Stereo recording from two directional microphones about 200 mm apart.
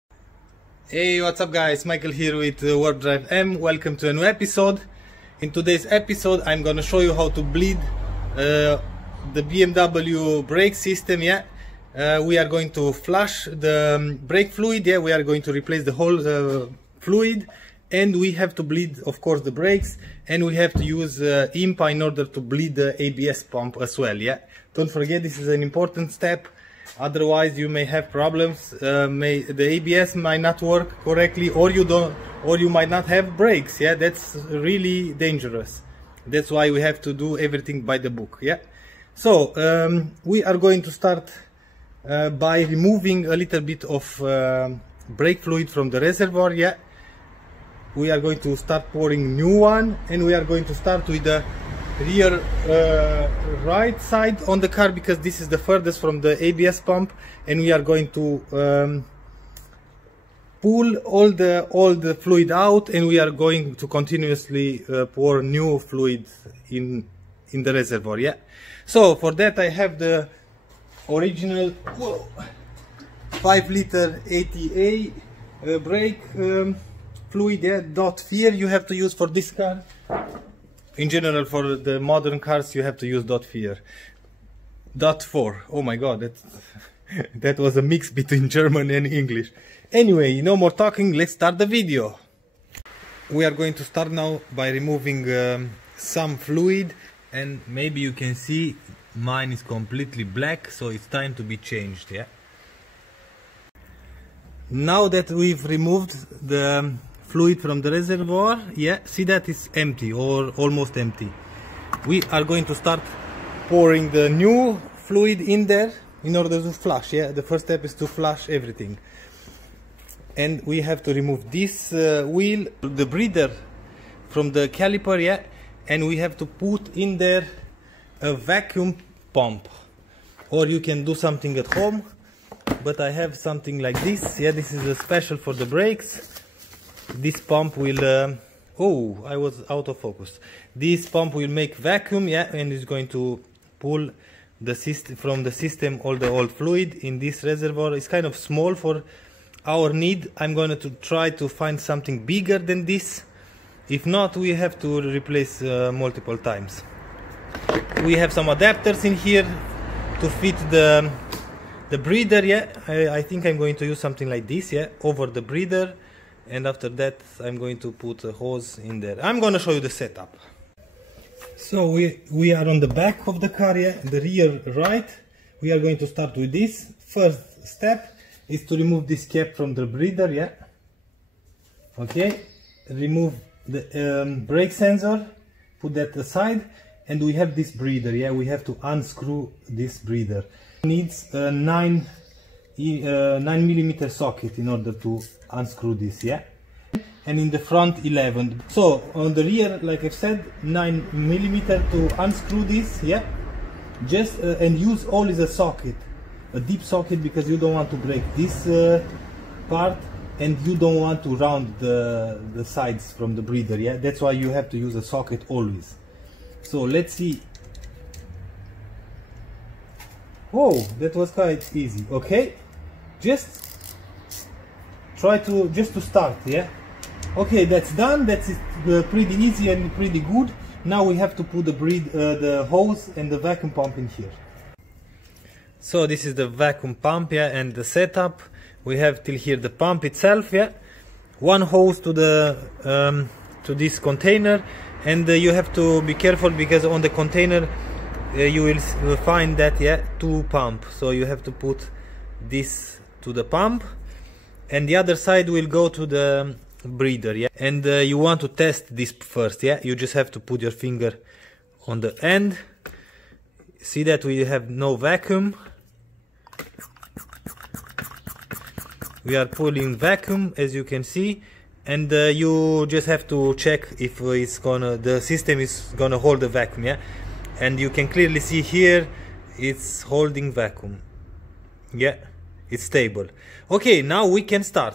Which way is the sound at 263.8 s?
5° right (ahead or behind).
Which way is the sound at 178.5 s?
25° right (ahead or behind).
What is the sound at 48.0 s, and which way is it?
Speech, 10° right (ahead or behind).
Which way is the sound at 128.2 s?
15° right (ahead or behind).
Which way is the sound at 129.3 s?
30° right (ahead or behind).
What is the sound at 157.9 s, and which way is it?
Speech, centre (ahead or behind).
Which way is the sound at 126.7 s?
25° right (ahead or behind).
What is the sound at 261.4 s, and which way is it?
Speech, 5° right (ahead or behind).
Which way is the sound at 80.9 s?
Centre (ahead or behind).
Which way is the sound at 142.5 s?
5° right (ahead or behind).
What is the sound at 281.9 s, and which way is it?
Speech, centre (ahead or behind).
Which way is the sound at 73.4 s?
15° left (ahead or behind).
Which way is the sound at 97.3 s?
10° left (ahead or behind).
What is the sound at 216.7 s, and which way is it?
Speech, 20° right (ahead or behind).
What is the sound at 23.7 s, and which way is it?
A man's voice, 5° right (ahead or behind).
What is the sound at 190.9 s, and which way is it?
Speech, 20° right (ahead or behind).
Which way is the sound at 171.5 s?
50° right (ahead or behind).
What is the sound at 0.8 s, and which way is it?
Speech, 5° left (ahead or behind).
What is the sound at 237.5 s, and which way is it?
A man's voice, 5° right (ahead or behind).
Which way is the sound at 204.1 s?
20° right (ahead or behind).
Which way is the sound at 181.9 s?
10° right (ahead or behind).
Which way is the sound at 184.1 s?
15° right (ahead or behind).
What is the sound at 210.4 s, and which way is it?
Speech, 20° right (ahead or behind).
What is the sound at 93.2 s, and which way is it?
Speech, centre (ahead or behind).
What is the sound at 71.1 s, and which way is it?
Speech, 10° left (ahead or behind).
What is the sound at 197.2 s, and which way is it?
Speech, 25° right (ahead or behind).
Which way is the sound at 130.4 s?
20° right (ahead or behind).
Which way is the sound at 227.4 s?
20° right (ahead or behind).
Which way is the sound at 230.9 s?
25° right (ahead or behind).